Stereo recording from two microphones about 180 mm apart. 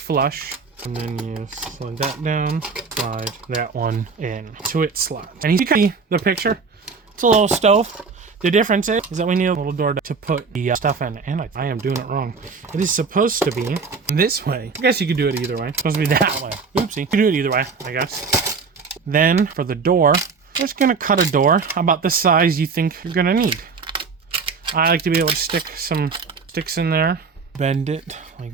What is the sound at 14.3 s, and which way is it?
Speech, 60° right (ahead or behind).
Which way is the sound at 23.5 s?
30° right (ahead or behind).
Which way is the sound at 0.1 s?
60° right (ahead or behind).